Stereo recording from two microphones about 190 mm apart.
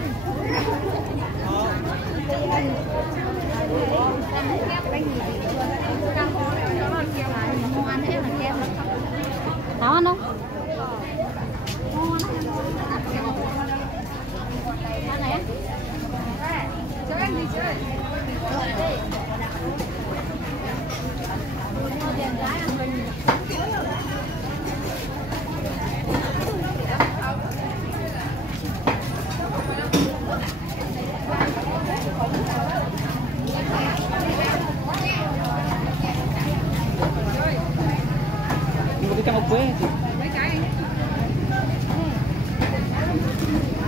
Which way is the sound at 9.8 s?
20° right (ahead or behind).